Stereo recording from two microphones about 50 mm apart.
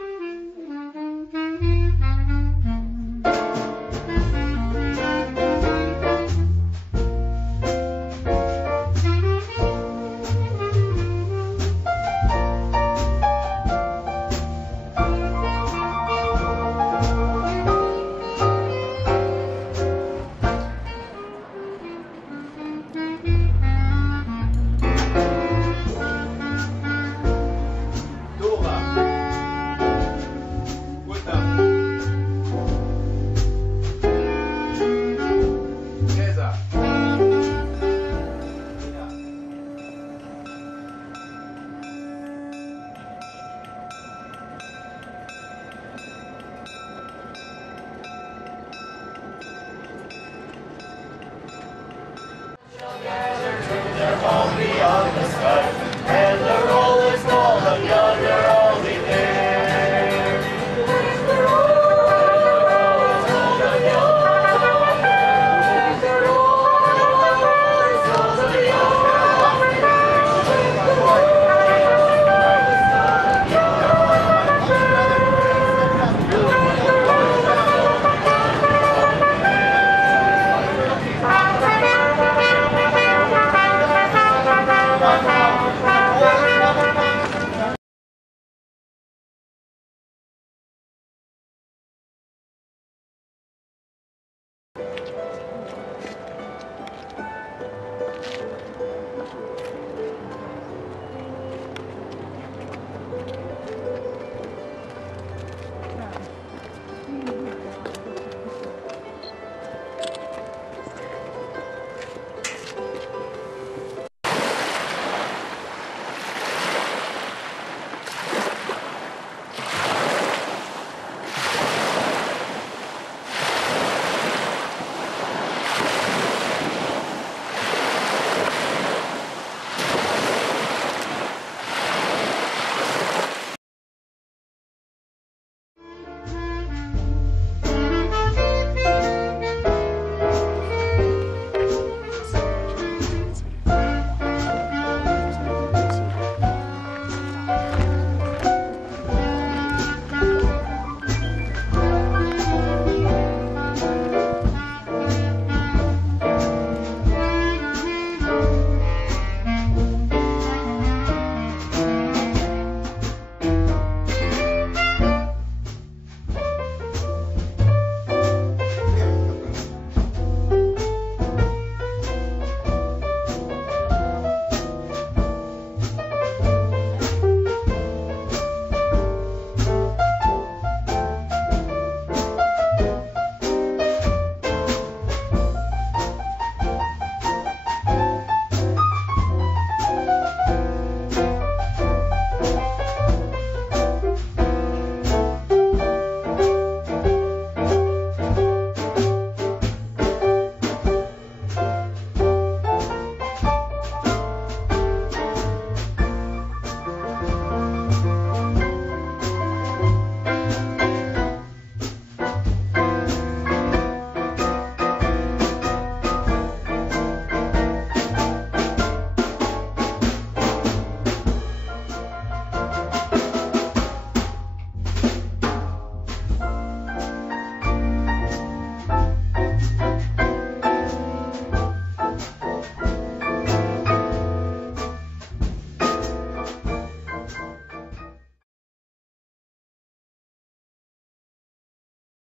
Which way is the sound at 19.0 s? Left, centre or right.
Centre.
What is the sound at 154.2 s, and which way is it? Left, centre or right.
Music, centre.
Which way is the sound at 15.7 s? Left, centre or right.
Centre.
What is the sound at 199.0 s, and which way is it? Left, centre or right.
Music, centre.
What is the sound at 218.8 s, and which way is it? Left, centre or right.
Music, centre.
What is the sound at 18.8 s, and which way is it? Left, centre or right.
Music, centre.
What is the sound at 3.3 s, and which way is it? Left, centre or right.
Music, centre.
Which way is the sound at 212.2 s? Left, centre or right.
Centre.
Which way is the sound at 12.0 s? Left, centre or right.
Centre.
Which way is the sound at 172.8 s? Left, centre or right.
Centre.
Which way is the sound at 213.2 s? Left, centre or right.
Centre.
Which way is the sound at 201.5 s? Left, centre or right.
Centre.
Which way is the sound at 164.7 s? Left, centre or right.
Centre.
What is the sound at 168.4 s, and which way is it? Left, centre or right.
Music, centre.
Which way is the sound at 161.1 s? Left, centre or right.
Centre.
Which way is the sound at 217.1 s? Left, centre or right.
Centre.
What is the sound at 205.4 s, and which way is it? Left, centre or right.
Music, centre.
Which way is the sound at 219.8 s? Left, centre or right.
Centre.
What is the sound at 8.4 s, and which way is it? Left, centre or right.
Music, centre.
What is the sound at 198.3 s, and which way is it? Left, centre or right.
Music, centre.